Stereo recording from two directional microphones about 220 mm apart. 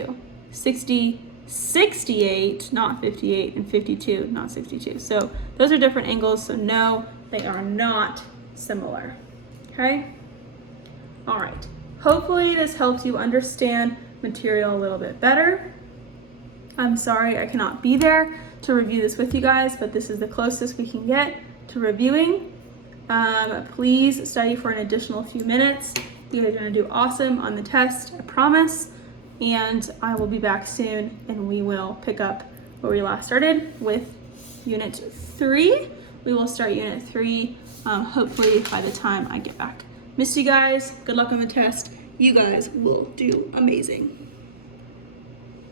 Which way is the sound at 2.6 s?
20° right (ahead or behind).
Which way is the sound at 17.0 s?
15° right (ahead or behind).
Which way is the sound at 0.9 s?
20° right (ahead or behind).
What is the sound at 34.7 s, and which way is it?
A woman's voice, 15° right (ahead or behind).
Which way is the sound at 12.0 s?
15° right (ahead or behind).